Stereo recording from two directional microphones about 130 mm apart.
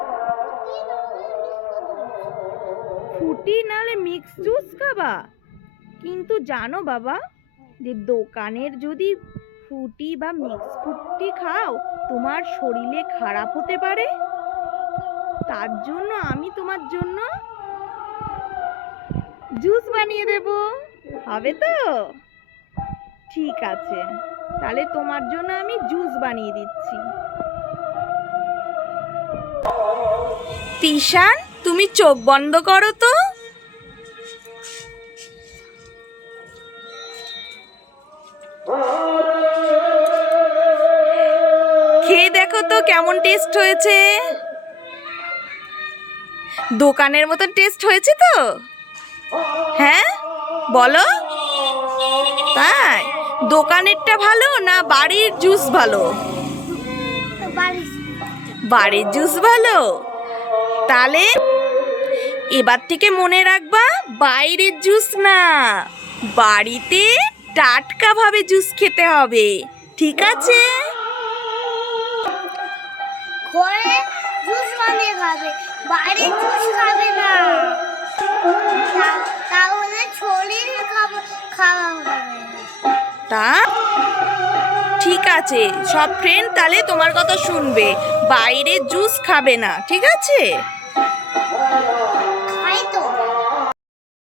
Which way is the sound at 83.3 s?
5° right (ahead or behind).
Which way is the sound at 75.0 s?
10° right (ahead or behind).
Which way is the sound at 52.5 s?
Centre (ahead or behind).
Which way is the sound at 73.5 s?
10° right (ahead or behind).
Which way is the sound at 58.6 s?
Centre (ahead or behind).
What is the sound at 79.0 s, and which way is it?
A child's voice, 10° right (ahead or behind).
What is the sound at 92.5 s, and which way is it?
Music, 30° right (ahead or behind).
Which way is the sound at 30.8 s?
5° right (ahead or behind).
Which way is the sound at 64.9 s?
15° right (ahead or behind).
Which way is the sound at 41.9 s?
5° right (ahead or behind).